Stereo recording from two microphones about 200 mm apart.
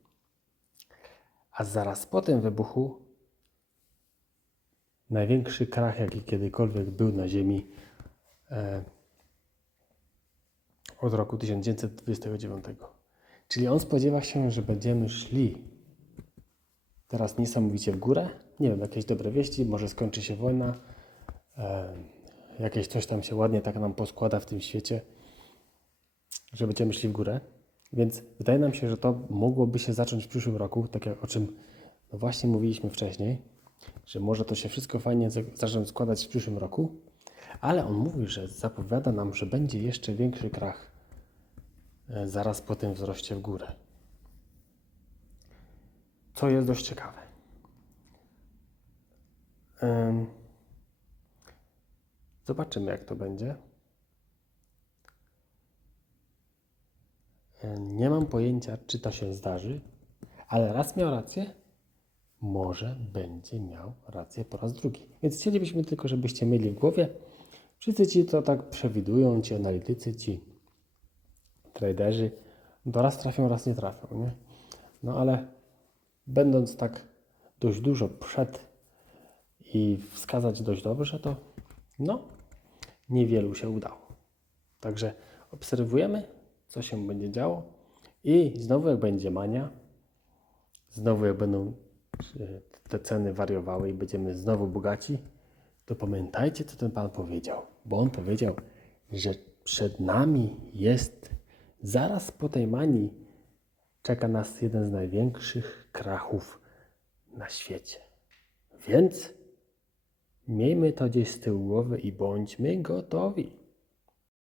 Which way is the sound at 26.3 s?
10° right (ahead or behind).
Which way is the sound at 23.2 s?
15° right (ahead or behind).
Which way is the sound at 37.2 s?
5° right (ahead or behind).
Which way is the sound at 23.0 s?
25° right (ahead or behind).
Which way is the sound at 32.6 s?
10° right (ahead or behind).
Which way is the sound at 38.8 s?
15° right (ahead or behind).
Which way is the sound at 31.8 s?
20° right (ahead or behind).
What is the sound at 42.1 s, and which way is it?
Speech, centre (ahead or behind).